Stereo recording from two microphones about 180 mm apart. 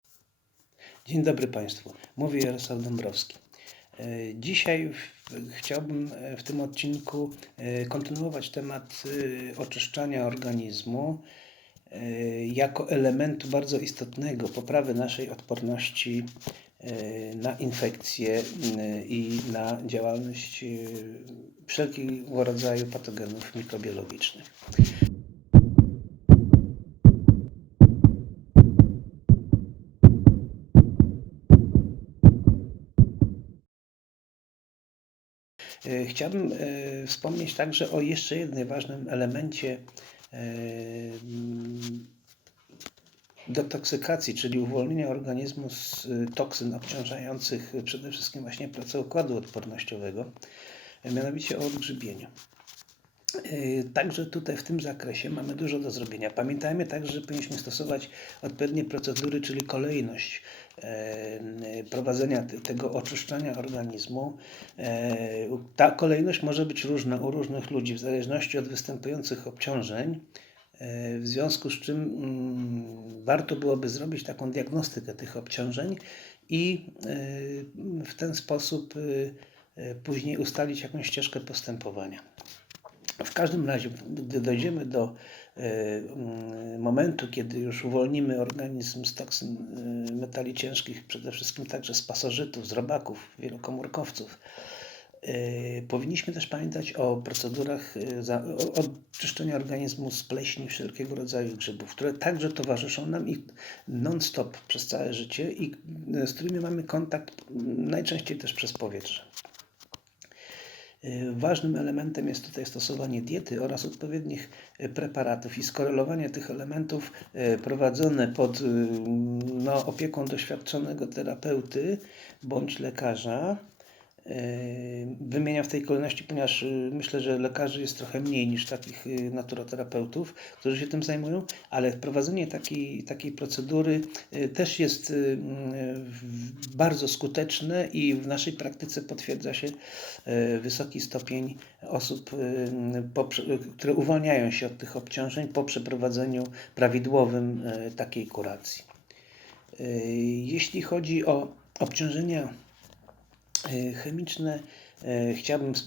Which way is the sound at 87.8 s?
35° left (ahead or behind).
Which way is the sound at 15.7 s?
5° right (ahead or behind).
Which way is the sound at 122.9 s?
50° left (ahead or behind).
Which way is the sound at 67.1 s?
50° left (ahead or behind).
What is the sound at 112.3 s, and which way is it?
Speech, 10° right (ahead or behind).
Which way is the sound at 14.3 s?
50° left (ahead or behind).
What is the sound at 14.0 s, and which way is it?
Speech, 30° left (ahead or behind).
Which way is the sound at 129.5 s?
45° left (ahead or behind).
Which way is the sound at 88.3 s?
45° left (ahead or behind).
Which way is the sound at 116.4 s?
60° left (ahead or behind).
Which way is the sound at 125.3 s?
50° left (ahead or behind).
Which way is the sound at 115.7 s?
45° left (ahead or behind).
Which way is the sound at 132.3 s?
5° right (ahead or behind).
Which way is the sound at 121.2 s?
45° left (ahead or behind).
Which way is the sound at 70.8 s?
10° right (ahead or behind).